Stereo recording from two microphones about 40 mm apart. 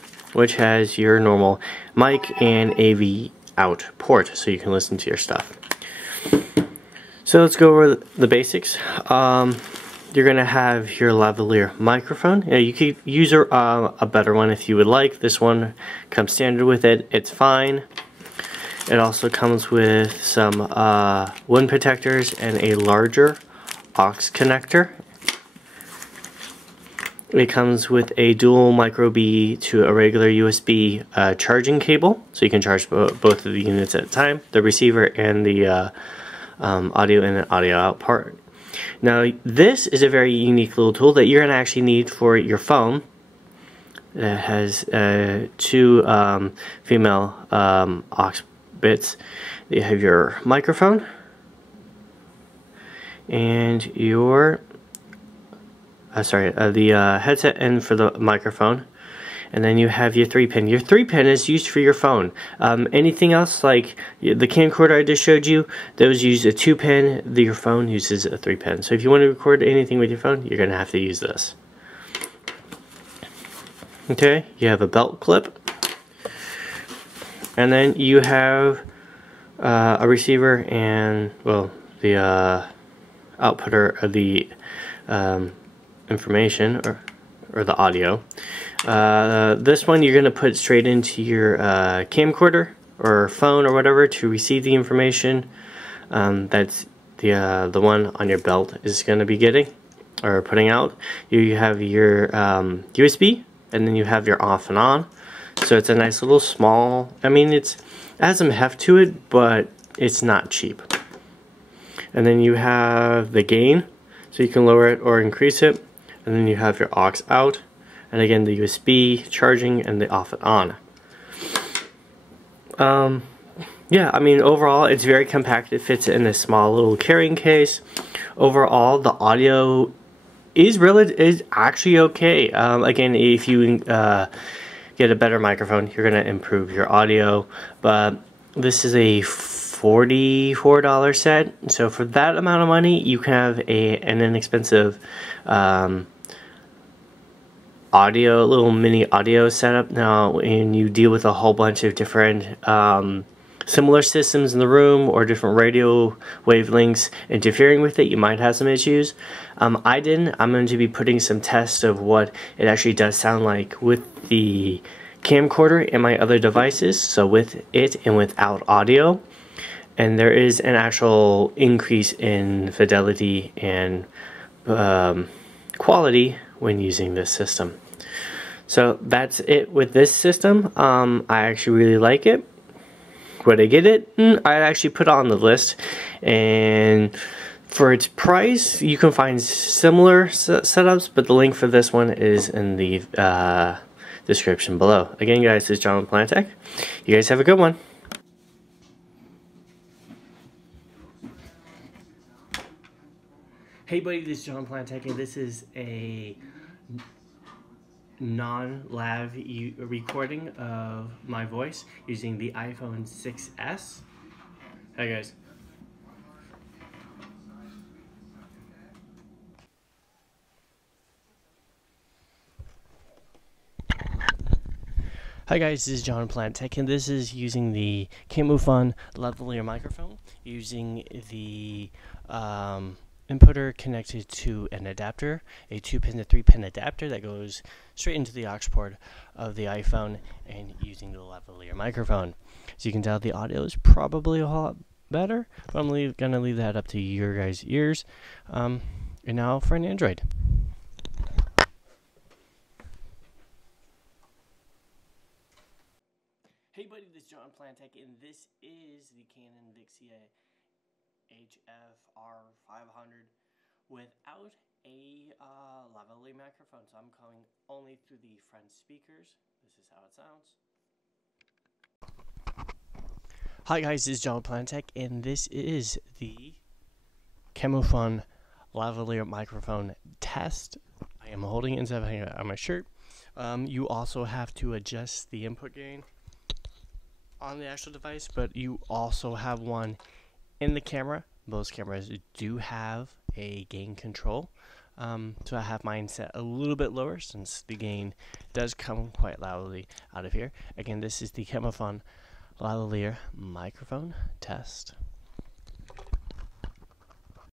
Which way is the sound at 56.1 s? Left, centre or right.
Right.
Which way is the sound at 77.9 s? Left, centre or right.
Right.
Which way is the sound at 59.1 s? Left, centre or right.
Right.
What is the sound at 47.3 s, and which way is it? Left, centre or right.
Speech, right.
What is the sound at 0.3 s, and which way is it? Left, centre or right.
Speech, right.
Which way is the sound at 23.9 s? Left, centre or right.
Right.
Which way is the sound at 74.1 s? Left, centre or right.
Right.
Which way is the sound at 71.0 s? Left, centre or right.
Right.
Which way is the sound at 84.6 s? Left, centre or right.
Right.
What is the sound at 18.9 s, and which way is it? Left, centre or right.
Speech, right.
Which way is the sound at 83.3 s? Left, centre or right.
Right.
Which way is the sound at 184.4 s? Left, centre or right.
Right.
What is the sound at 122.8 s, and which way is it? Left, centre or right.
Speech, right.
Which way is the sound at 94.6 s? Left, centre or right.
Right.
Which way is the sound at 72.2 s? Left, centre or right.
Centre.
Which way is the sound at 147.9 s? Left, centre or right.
Right.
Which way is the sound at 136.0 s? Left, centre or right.
Centre.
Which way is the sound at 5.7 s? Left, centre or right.
Right.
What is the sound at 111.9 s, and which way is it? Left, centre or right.
Speech, right.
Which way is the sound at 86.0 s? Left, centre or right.
Right.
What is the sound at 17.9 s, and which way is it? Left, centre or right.
Ratchet, centre.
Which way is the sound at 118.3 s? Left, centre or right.
Right.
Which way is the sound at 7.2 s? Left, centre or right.
Right.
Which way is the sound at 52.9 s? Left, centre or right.
Right.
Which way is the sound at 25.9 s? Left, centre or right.
Centre.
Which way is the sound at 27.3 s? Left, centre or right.
Right.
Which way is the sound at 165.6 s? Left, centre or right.
Right.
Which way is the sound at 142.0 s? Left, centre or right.
Right.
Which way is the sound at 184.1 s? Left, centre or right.
Centre.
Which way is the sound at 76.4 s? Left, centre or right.
Centre.